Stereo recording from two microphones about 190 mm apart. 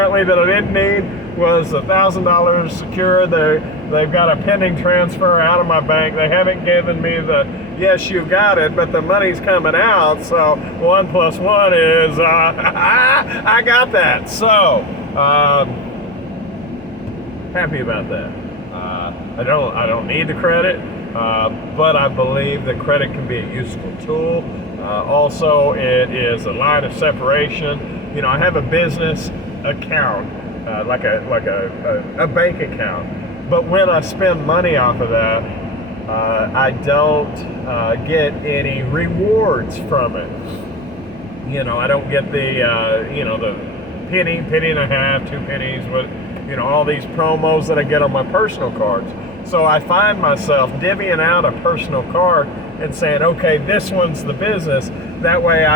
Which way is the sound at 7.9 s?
15° left (ahead or behind).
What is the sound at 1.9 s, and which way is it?
Speech, 20° left (ahead or behind).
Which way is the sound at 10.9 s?
20° left (ahead or behind).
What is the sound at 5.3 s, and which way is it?
Speech, 25° left (ahead or behind).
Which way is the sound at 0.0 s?
15° left (ahead or behind).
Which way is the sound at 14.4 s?
35° left (ahead or behind).